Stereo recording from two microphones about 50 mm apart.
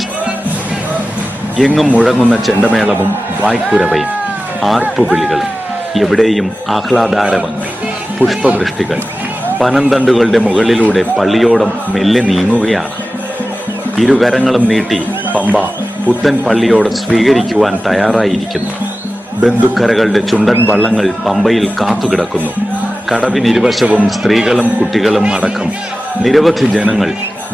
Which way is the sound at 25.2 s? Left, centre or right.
Right.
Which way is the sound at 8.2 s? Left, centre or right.
Right.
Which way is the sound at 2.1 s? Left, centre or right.
Left.